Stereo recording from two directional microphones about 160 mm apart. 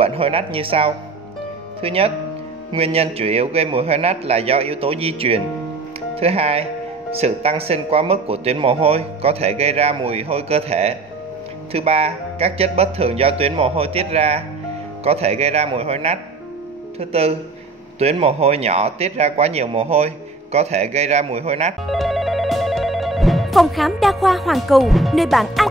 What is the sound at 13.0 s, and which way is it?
Speech, 40° right (ahead or behind).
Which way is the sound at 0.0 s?
35° right (ahead or behind).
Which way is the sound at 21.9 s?
Centre (ahead or behind).